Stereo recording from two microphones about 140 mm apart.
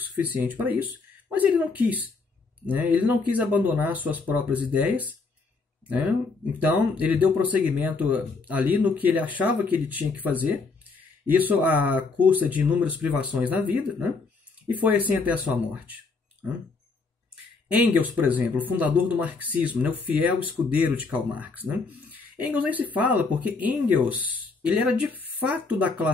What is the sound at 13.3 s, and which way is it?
Speech, 10° right (ahead or behind).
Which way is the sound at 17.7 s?
10° right (ahead or behind).